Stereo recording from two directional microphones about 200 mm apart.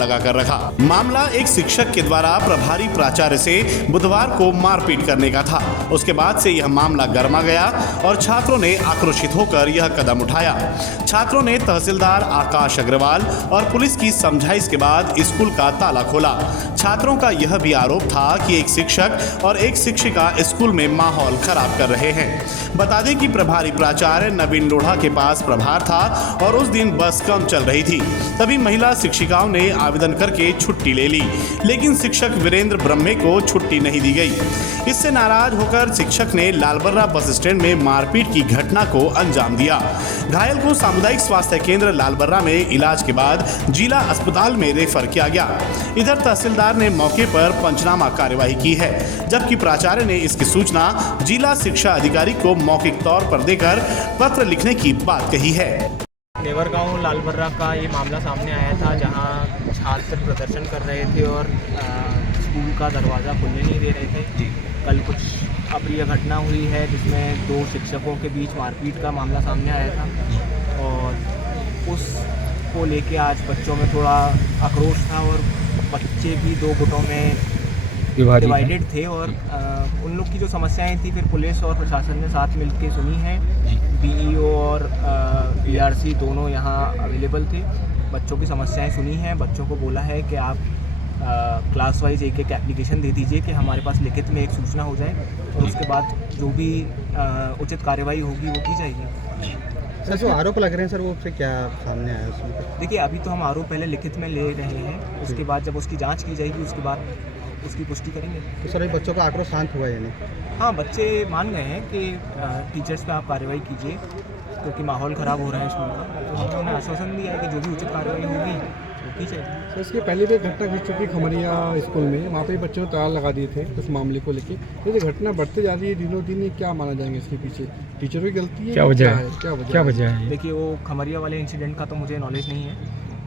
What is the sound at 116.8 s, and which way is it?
Speech, 10° left (ahead or behind).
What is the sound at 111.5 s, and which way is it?
Speech, 10° left (ahead or behind).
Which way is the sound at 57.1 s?
5° left (ahead or behind).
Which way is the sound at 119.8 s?
45° right (ahead or behind).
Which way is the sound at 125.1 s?
40° right (ahead or behind).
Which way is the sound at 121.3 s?
45° right (ahead or behind).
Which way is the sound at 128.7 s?
40° right (ahead or behind).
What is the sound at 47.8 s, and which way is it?
Speech, 45° right (ahead or behind).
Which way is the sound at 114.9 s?
10° left (ahead or behind).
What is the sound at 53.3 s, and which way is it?
Speech, 40° right (ahead or behind).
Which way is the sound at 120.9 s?
25° right (ahead or behind).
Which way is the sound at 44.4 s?
40° right (ahead or behind).